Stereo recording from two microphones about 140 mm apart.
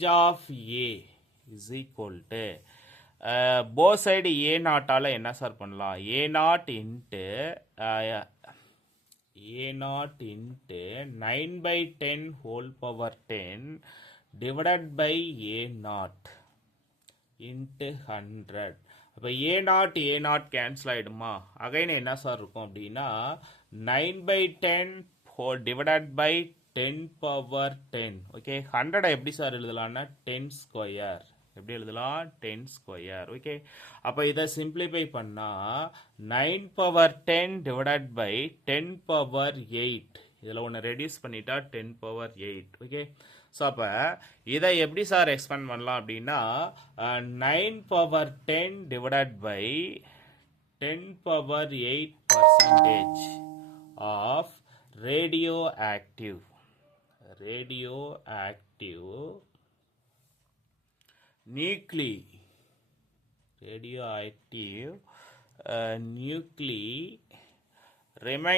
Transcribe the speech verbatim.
of A is equal to uh, both side A naught ஆல என்ன sir பண்ணலாம் A naught into uh, A naught into nine by ten whole power ten divided by A naught into one hundred. அப்போ A naught A naught cancel ஆயிடுமா again என்ன sir இருக்கும் அப்படின்னா nine by ten whole divided by ten power ten. Okay one hundred எப்படி sir எழுதலாம்னா ten square எப்படி எழுதலாம் ten square. Okay அப்போ இதை சிம்பிளிஃபை பண்ணா nine power ten divided by ten power eight இதில் ஒன்று ரெடியூஸ் பண்ணிட்டா ten power eight. Okay so அப்போ இதை எப்படி சார் எக்ஸ்பேண்ட் பண்ணலாம் அப்படின்னா nine power ten divided by ten power eight percentage of radioactive radioactive nuclei radioactive uh, nuclei remain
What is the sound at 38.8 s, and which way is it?
Speech, 30° left (ahead or behind).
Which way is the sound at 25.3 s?
10° left (ahead or behind).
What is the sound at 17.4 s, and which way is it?
Speech, 45° left (ahead or behind).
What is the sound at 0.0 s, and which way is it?
Speech, 45° left (ahead or behind).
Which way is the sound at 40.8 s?
20° left (ahead or behind).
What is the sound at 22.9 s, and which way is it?
Speech, 40° left (ahead or behind).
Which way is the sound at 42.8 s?
30° left (ahead or behind).